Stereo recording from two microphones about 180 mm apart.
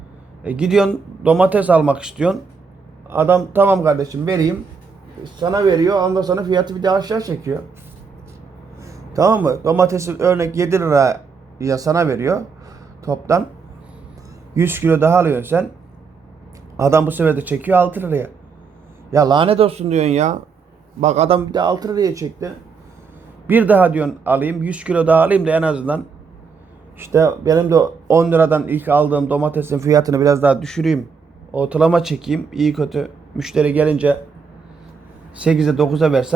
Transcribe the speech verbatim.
E, gidiyorsun domates almak istiyorsun. Adam tamam kardeşim vereyim. Sana veriyor. Ondan sonra fiyatı bir de aşağı çekiyor. Tamam mı? Domatesi örnek yedi liraya sana veriyor. Toptan. yüz kilo daha alıyorsun sen. Adam bu sefer de çekiyor altı liraya. Ya lanet olsun diyorsun ya. Bak adam bir de altı liraya çekti. Bir daha diyorsun alayım. yüz kilo daha alayım da en azından. İşte benim de on liradan ilk aldığım domatesin fiyatını biraz daha düşüreyim. Ortalama çekeyim. İyi kötü müşteri gelince sekize dokuza versen.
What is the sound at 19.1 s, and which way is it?
Speech, 20° right (ahead or behind).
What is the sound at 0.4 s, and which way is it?
A man's voice, 5° right (ahead or behind).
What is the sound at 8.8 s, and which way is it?
A man's voice, 15° right (ahead or behind).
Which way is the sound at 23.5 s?
10° right (ahead or behind).